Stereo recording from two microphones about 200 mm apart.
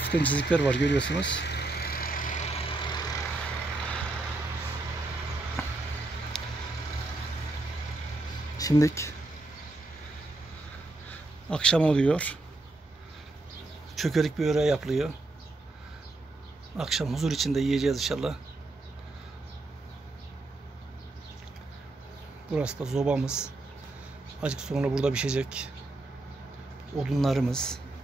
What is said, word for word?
Üstten çizikler var, görüyorsunuz. Şimdi akşam oluyor. Çökelik bir böreği yapılıyor. Akşam huzur içinde yiyeceğiz inşallah. Burası da zobamız. Azıcık sonra burada pişecek odunlarımız.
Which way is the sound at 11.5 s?
5° left (ahead or behind).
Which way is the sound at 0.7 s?
60° left (ahead or behind).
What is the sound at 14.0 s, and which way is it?
Speech, centre (ahead or behind).